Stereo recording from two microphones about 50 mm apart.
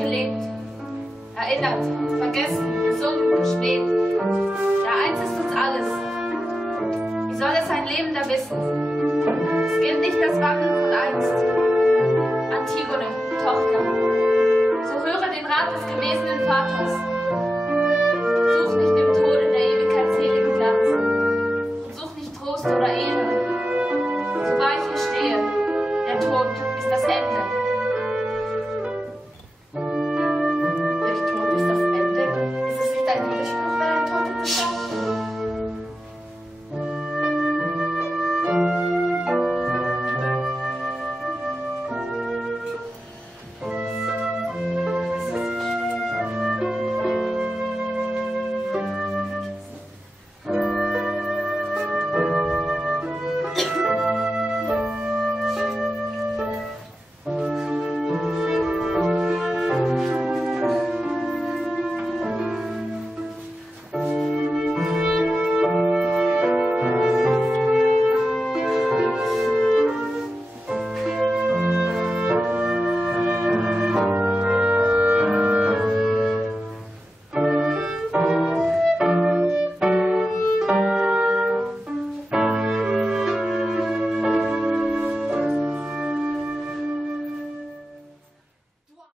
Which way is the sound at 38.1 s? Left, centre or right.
Centre.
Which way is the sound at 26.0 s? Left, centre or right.
Centre.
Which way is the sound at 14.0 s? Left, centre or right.
Centre.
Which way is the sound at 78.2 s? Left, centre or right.
Centre.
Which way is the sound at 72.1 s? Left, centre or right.
Right.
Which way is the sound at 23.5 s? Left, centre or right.
Right.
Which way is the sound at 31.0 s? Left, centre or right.
Centre.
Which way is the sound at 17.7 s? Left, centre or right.
Centre.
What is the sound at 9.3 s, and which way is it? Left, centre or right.
Music, centre.